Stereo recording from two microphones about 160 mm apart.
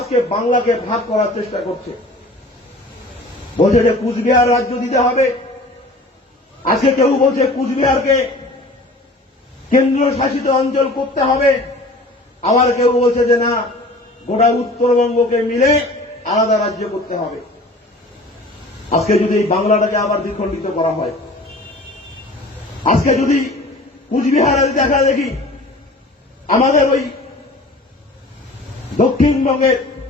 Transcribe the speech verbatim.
বাংলাকে ভাগ করার চেষ্টা করছে, বলছে যে কুচবিহার রাজ্য দিতে হবে। আজকে কেউ বলছে কুচবিহারকে কেন্দ্রশাসিত অঞ্চল করতে হবে, আবার কেউ বলছে যে না, গোটা উত্তরবঙ্গকে মিলে আলাদা রাজ্য করতে হবে। আজকে যদি এই বাংলাটাকে আবার দ্বিখণ্ডিত করা হয়, আজকে যদি কুচবিহারে দেখা দেখি আমাদের ওই দক্ষিণবঙ্গের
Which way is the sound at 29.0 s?
40° left (ahead or behind).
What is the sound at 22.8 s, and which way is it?
A man's voice, 45° left (ahead or behind).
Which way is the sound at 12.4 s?
40° left (ahead or behind).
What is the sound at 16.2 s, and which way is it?
A man's voice, 45° left (ahead or behind).